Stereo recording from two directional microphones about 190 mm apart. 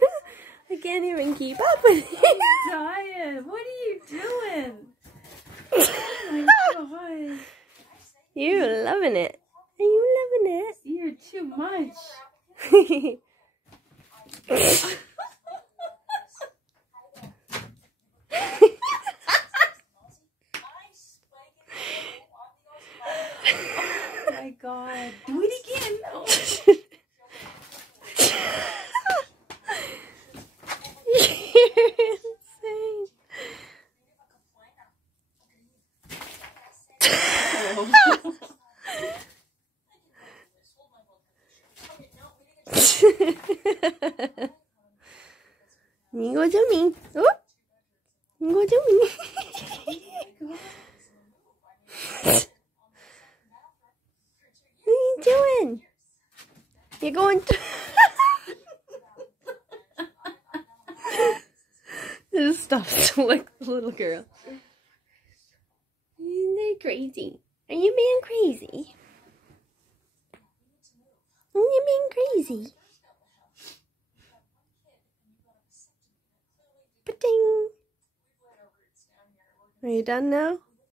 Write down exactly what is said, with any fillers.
I can't even keep up with you. I'm tired. What are you doing? Oh my God. You're loving it. Are you loving it? You're too much. Oh my God. Do it again. Oh. Ningo Jumi. Oh, Ningo Jumi. What are you doing? You're going to. Just stop to lick the little girl. Isn't that crazy? Are you being crazy? Are you being crazy? Ba-ding! Are you done now?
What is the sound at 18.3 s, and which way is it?
Laughter, centre (ahead or behind).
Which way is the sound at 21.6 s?
5° right (ahead or behind).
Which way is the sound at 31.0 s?
10° right (ahead or behind).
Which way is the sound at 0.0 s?
10° right (ahead or behind).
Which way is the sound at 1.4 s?
25° right (ahead or behind).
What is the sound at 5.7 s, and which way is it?
A woman's voice, centre (ahead or behind).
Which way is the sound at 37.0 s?
Centre (ahead or behind).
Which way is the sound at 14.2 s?
10° right (ahead or behind).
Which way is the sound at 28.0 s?
5° right (ahead or behind).